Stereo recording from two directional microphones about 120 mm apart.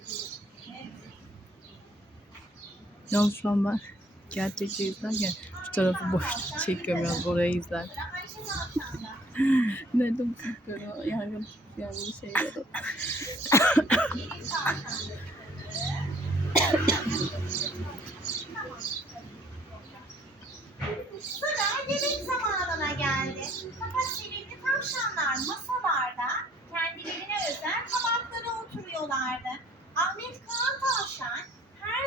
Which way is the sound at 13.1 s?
25° left (ahead or behind).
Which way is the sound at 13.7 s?
10° left (ahead or behind).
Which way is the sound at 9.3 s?
15° left (ahead or behind).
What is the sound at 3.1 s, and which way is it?
A woman's voice, 15° left (ahead or behind).